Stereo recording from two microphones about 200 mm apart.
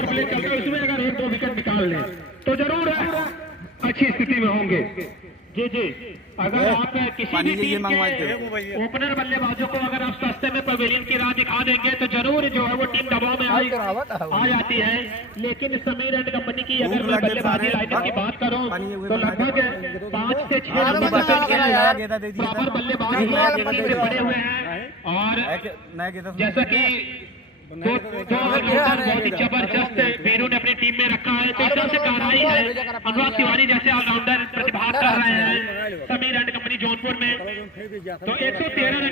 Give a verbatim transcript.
इसमें अगर एक दो विकेट निकाल ले तो जरूर अच्छी स्थिति में होंगे। जी जी, अगर आप किसी भी टीम के ओपनर बल्लेबाजों को अगर आप सस्ते में पवेलियन की राह दिखा देंगे तो जरूर जो है वो टीम दबाव में आ जाती है। लेकिन समीर एंड कंपनी की अगर मैं बल्लेबाजी लाइनअप की बात करूं तो लगभग पांच से छह प्रॉपर बल्लेबाज बने हुए हैं। और जैसा की तो, तो बहुत ही जबरदस्त वीरू ने अपनी टीम में रखा है, तो एकदम से कार्रवाई है। अनुराग तिवारी जैसे ऑलराउंडर प्रतिभाग कर रहे हैं समीर एंड कंपनी जौनपुर में। तो एक सौ तेरह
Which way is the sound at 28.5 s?
15° left (ahead or behind).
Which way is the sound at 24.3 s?
45° left (ahead or behind).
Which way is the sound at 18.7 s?
10° right (ahead or behind).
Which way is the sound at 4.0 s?
45° left (ahead or behind).